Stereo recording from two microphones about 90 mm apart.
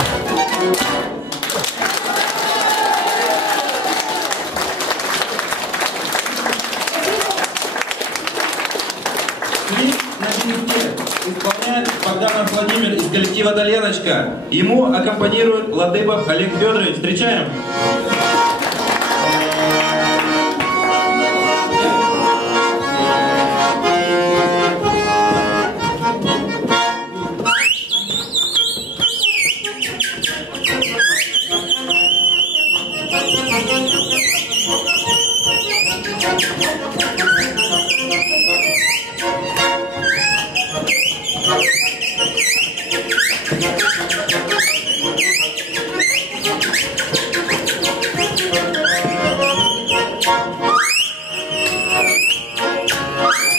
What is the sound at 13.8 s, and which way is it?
A man's voice, 30° right (ahead or behind).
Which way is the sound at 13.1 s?
50° right (ahead or behind).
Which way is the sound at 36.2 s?
15° right (ahead or behind).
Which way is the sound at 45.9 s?
10° right (ahead or behind).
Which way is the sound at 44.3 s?
10° right (ahead or behind).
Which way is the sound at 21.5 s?
15° right (ahead or behind).